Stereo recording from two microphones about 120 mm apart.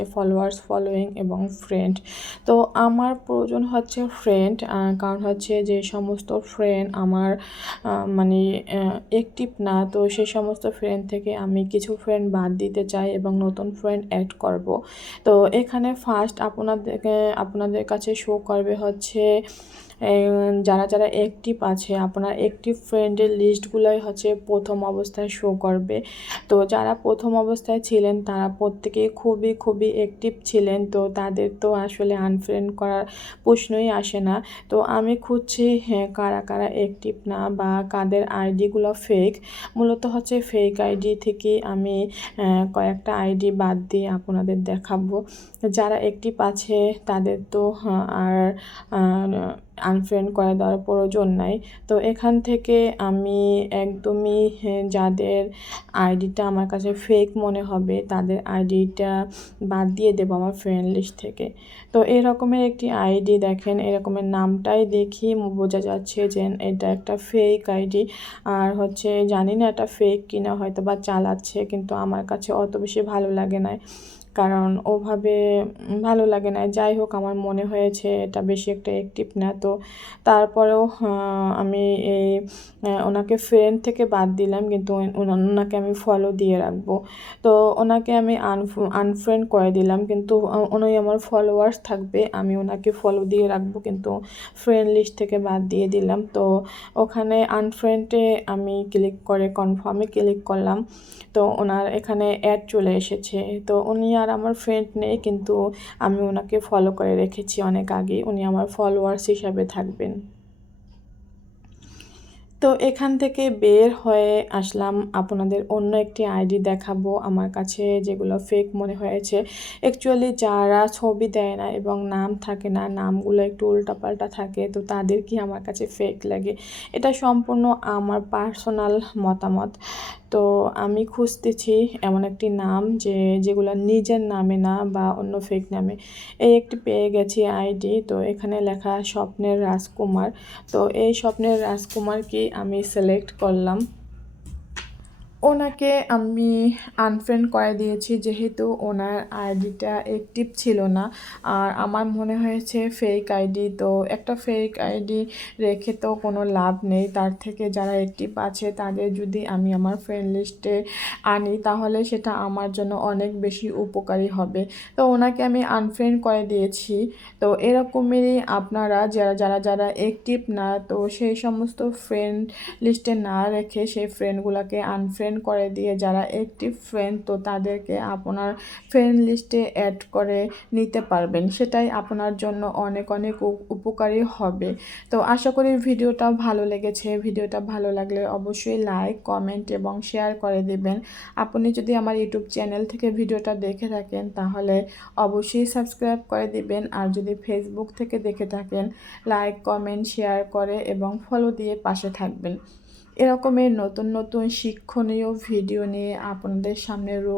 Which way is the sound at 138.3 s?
5° left (ahead or behind).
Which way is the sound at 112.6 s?
5° left (ahead or behind).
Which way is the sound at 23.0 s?
5° left (ahead or behind).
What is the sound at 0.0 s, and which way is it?
Speech, 5° left (ahead or behind).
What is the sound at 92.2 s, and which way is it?
Speech, 10° left (ahead or behind).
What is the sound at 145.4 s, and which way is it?
Speech, 20° left (ahead or behind).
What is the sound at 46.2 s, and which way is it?
Speech, 10° left (ahead or behind).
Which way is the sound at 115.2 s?
5° left (ahead or behind).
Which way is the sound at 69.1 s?
10° left (ahead or behind).